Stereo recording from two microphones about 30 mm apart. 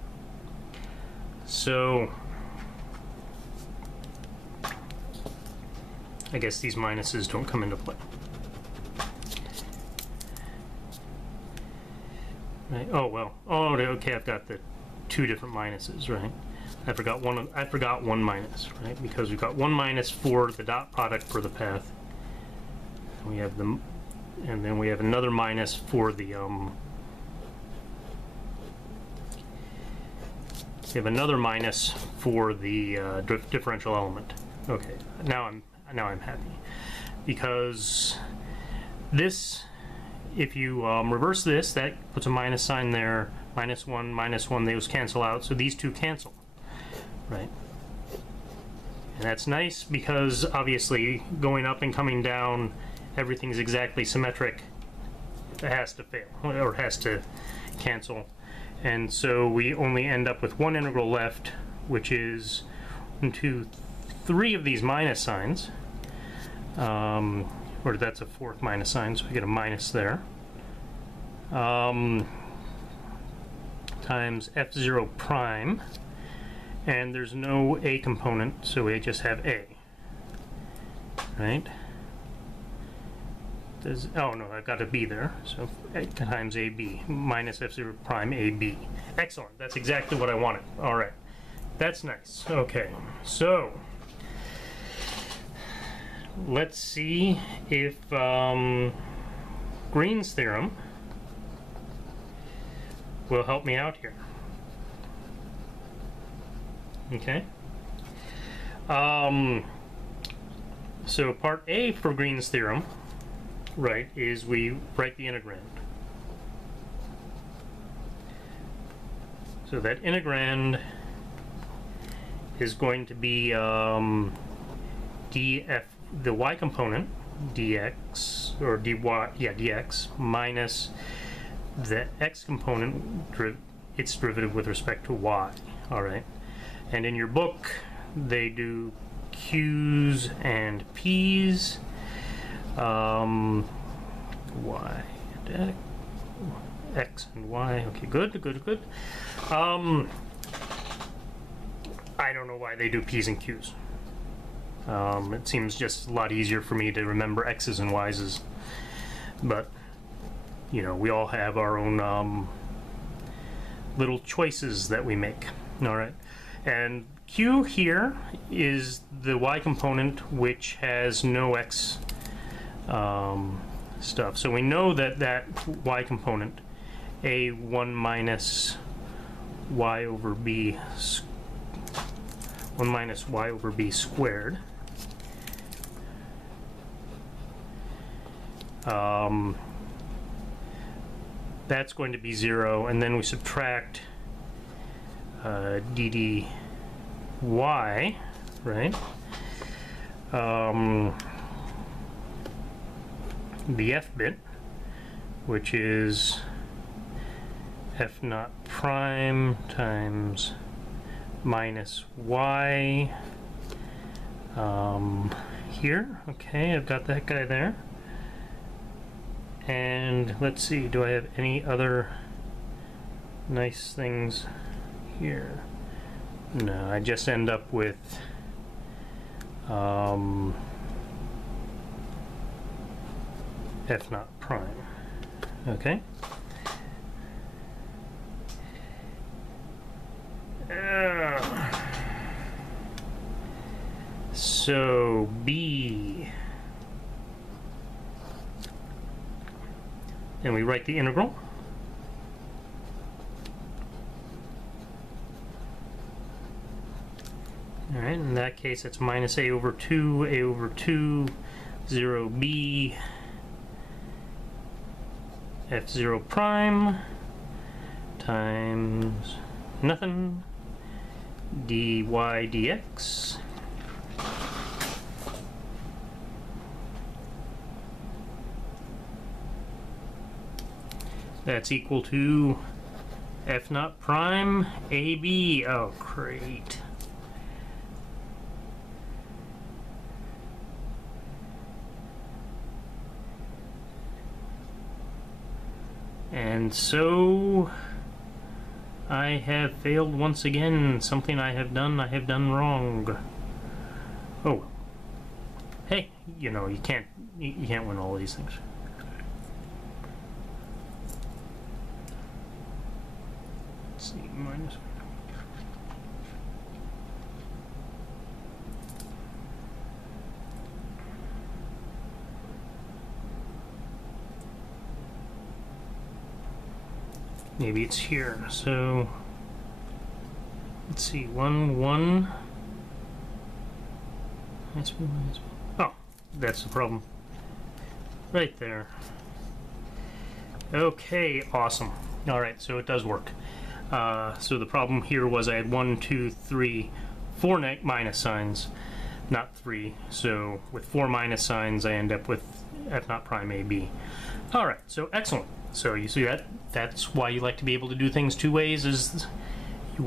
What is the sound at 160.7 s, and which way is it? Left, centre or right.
Speech, centre.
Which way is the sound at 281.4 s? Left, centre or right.
Centre.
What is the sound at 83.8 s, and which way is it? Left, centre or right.
Speech, centre.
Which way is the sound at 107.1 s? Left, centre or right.
Left.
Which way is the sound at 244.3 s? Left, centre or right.
Centre.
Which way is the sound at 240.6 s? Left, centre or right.
Centre.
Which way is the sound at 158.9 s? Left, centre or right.
Centre.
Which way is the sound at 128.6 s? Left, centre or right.
Left.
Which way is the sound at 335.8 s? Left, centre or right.
Centre.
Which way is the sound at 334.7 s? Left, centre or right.
Centre.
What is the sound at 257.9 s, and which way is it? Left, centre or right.
Speech, centre.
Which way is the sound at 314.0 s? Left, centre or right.
Centre.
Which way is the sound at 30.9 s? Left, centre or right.
Centre.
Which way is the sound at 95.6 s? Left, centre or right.
Left.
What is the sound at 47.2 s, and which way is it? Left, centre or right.
Speech, centre.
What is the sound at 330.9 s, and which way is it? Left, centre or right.
Speech, centre.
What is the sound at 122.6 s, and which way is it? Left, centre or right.
Speech, centre.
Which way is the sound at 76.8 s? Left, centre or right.
Centre.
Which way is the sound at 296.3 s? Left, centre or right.
Centre.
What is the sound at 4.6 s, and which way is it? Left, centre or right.
Drip, centre.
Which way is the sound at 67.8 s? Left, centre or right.
Centre.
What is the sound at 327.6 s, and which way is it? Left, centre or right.
Speech, centre.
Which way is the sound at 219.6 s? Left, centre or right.
Centre.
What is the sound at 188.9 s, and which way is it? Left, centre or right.
Speech, centre.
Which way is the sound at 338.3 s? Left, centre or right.
Centre.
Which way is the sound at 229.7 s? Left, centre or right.
Centre.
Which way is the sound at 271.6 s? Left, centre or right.
Centre.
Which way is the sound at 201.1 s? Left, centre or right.
Centre.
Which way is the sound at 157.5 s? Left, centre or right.
Centre.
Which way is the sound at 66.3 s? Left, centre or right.
Centre.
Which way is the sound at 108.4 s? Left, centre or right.
Centre.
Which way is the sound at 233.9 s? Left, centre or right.
Centre.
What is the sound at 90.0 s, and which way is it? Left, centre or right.
Speech, centre.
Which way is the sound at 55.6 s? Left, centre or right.
Centre.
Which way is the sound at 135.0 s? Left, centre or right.
Centre.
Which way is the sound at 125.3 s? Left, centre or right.
Centre.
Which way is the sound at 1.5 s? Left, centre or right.
Centre.